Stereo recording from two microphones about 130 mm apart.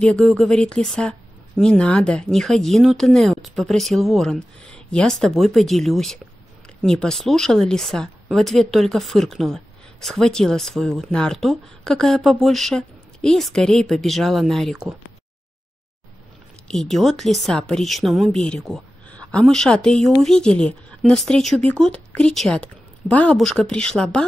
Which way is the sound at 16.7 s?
5° left (ahead or behind).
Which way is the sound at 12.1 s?
Centre (ahead or behind).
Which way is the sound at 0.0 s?
5° left (ahead or behind).